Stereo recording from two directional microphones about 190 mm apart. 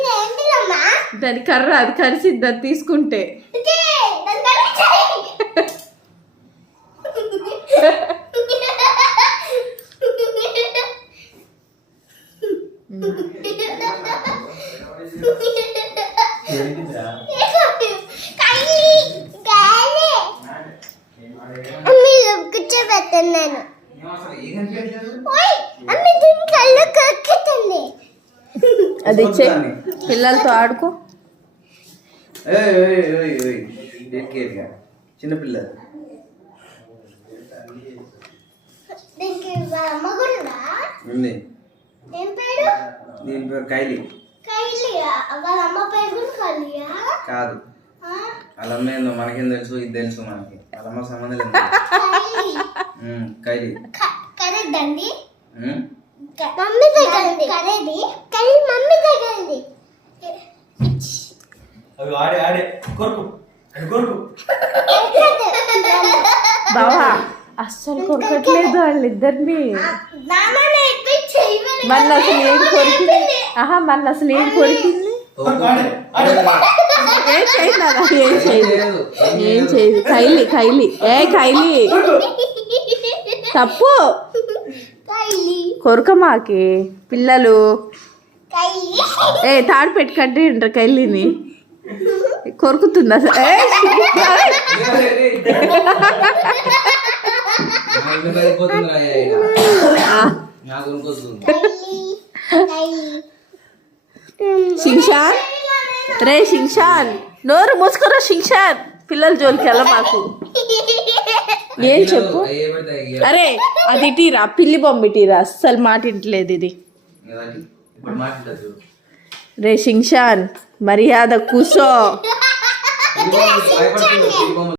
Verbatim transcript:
దాని కర్ర అది కరిసిద్ది అది తీసుకుంటే. అది ఇచ్చే పిల్లలతో ఆడుకో. చిన్న పిల్లలు దీని పేరు కైలి కాదు. అలమ్మ ఏందో మనకేం తెలుసు, ఇది తెలుసు మనకి. అలమ్మ సంబంధం లేదు. కైలి బావా అస్సలు కొరకట్లేదు వాళ్ళిద్దరిని. మన అసలు ఏం కొరికింది? ఆహా మన అసలు ఏం కొరికింది? ఏం చేయలేదు ఏం చేయలేదు ఏం చేయదు. కైలి కైలి ఏ కైలి తప్పు కొరకమాకి పిల్లలు. ఏ తాడు పెట్టుకంటే అంటారు కైలిని. కొరుకుతుంది అసలు. షింషాన్ రే షింషాన్ నోరు మూసుకోరా షింషాన్. పిల్లల జోలికి వెళ్ళ మాకు. ఏం చెప్పు. అరే అది ఇటీరా పిల్లి బొమ్మ ఇటీరా. అస్సలు మాట ఇంటలేదు ఇది. రే షింషాన్ మర్యాద కూసో.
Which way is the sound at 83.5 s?
20° right (ahead or behind).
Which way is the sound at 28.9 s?
15° left (ahead or behind).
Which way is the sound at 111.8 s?
20° left (ahead or behind).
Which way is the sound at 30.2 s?
20° right (ahead or behind).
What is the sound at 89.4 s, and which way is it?
A woman's voice, 5° right (ahead or behind).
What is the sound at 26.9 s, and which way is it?
A child's voice, 15° left (ahead or behind).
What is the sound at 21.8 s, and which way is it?
A child's voice, 20° left (ahead or behind).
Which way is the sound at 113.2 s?
30° left (ahead or behind).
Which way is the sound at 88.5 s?
35° left (ahead or behind).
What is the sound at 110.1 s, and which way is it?
Laughter, 45° left (ahead or behind).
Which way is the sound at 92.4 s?
15° right (ahead or behind).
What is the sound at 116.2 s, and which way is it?
A woman's voice, centre (ahead or behind).